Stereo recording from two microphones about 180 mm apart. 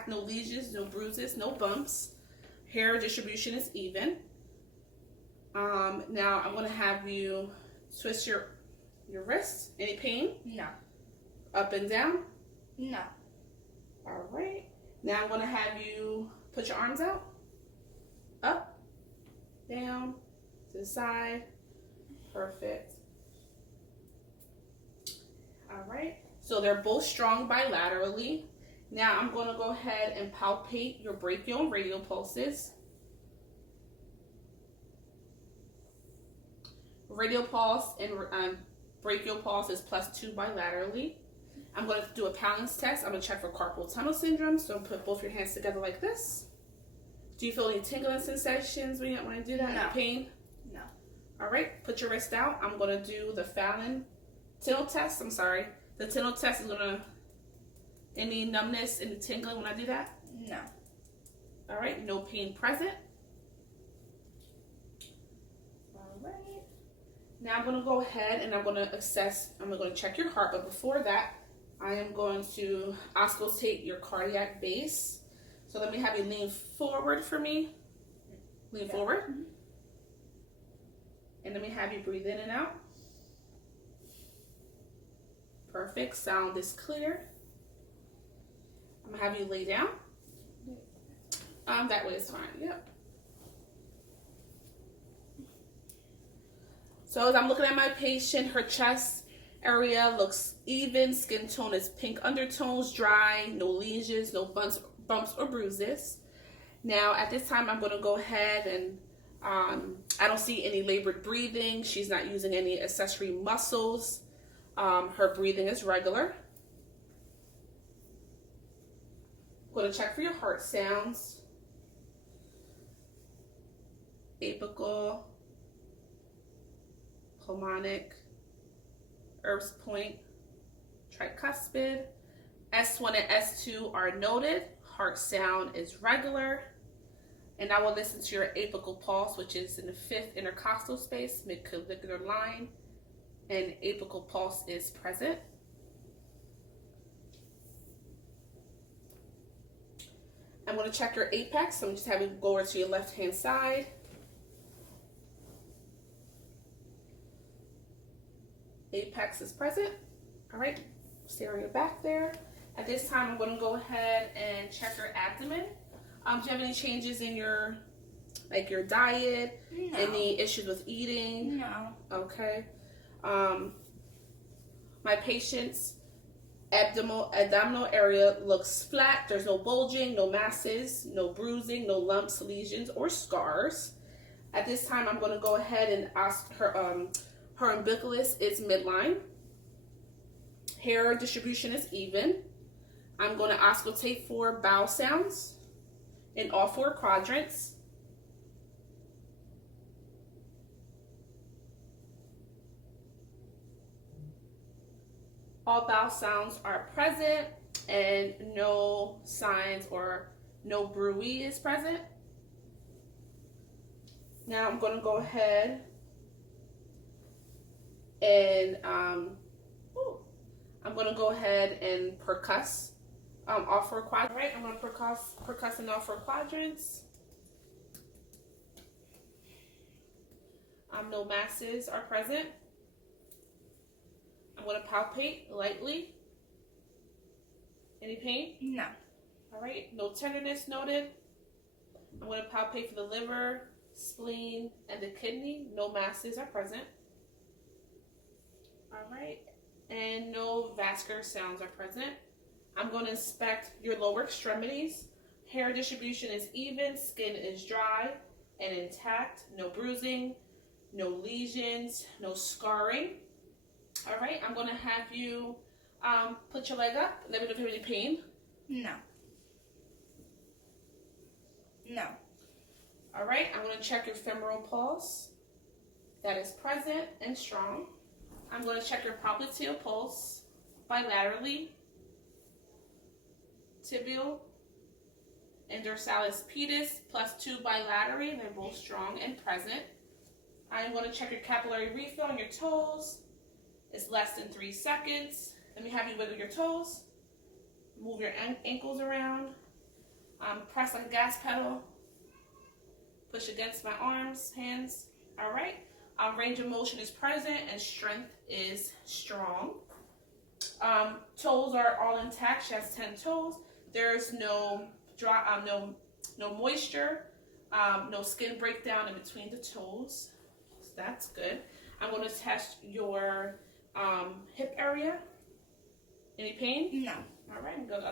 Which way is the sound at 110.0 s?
10° right (ahead or behind).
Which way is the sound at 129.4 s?
5° right (ahead or behind).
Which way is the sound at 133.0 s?
5° right (ahead or behind).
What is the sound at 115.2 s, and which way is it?
Speech, 10° right (ahead or behind).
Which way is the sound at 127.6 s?
5° right (ahead or behind).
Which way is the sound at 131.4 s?
5° right (ahead or behind).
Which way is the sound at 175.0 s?
10° right (ahead or behind).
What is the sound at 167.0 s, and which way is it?
Speech, 15° right (ahead or behind).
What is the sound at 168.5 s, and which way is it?
Speech, 15° right (ahead or behind).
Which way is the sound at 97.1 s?
15° right (ahead or behind).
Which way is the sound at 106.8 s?
10° right (ahead or behind).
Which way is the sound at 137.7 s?
5° right (ahead or behind).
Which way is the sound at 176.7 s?
15° right (ahead or behind).